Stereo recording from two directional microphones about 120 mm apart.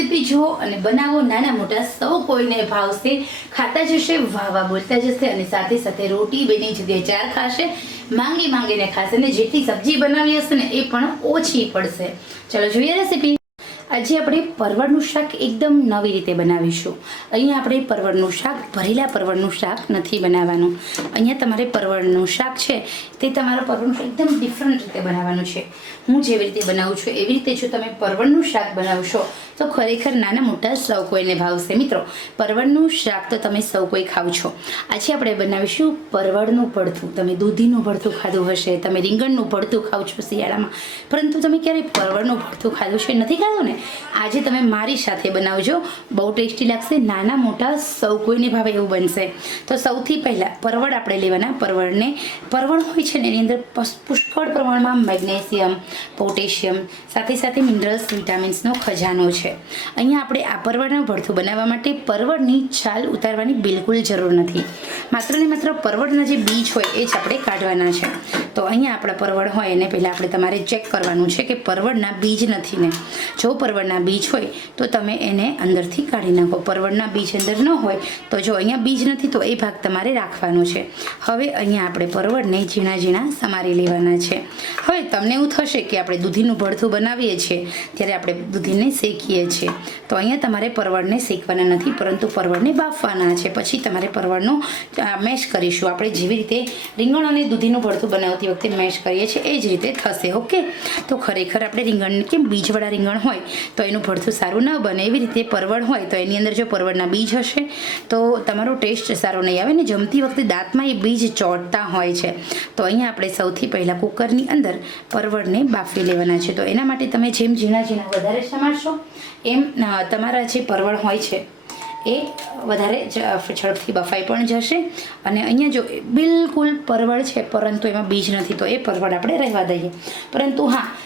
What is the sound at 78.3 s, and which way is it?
A woman's voice, 35° right (ahead or behind).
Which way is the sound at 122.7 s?
35° right (ahead or behind).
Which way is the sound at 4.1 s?
Centre (ahead or behind).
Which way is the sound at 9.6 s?
5° right (ahead or behind).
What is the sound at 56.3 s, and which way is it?
A woman's voice, 40° right (ahead or behind).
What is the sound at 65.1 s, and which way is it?
Speech, 30° right (ahead or behind).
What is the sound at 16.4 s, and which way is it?
A woman's voice, 50° right (ahead or behind).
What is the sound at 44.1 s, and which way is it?
A woman's voice, 45° right (ahead or behind).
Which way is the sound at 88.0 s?
40° right (ahead or behind).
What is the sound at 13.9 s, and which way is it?
A woman's voice, 35° right (ahead or behind).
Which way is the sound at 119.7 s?
45° right (ahead or behind).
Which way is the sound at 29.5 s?
50° right (ahead or behind).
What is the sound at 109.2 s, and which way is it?
Speech, 40° right (ahead or behind).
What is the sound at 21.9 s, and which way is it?
Speech, 40° right (ahead or behind).